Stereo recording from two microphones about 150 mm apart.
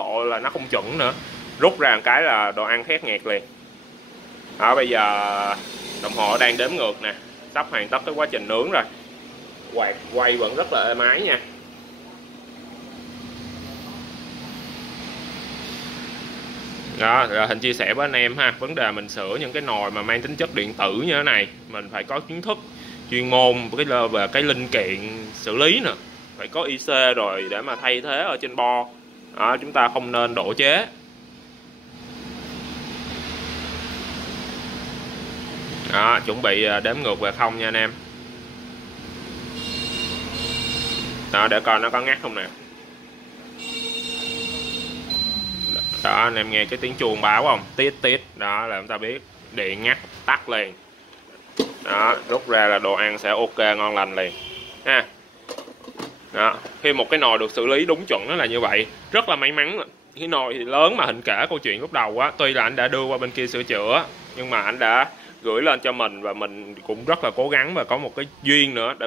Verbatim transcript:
là nó không chuẩn nữa, rút ra một cái là đồ ăn khét nghẹt liền. Đó, bây giờ đồng hồ đang đếm ngược nè, sắp hoàn tất cái quá trình nướng rồi. Quạt quay vẫn rất là êm ái nha. Đó, rồi Thịnh chia sẻ với anh em ha, vấn đề mình sửa những cái nồi mà mang tính chất điện tử như thế này, mình phải có kiến thức chuyên môn cái về cái linh kiện xử lý nữa, phải có i xê rồi để mà thay thế ở trên bo. Đó, chúng ta không nên độ chế. Đó, chuẩn bị đếm ngược về không nha anh em. Đó, để coi nó có ngắt không nè. Đó, anh em nghe cái tiếng chuông báo không? Tít tít. Đó là chúng ta biết điện ngắt, tắt liền. Đó, rút ra là đồ ăn sẽ ok ngon lành liền ha. Đó, khi một cái nồi được xử lý đúng chuẩn nó là như vậy, rất là may mắn. Cái nồi thì lớn mà Thịnh kể câu chuyện lúc đầu á, tuy là anh đã đưa qua bên kia sửa chữa, nhưng mà anh đã gửi lên cho mình và mình cũng rất là cố gắng và có một cái duyên nữa để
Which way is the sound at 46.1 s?
5° left (ahead or behind).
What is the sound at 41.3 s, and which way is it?
Speech, 10° left (ahead or behind).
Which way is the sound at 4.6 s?
10° left (ahead or behind).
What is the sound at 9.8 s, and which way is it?
Speech, 30° right (ahead or behind).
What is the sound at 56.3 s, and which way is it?
Speech, 5° left (ahead or behind).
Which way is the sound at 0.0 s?
20° left (ahead or behind).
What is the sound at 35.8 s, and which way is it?
Speech, 5° left (ahead or behind).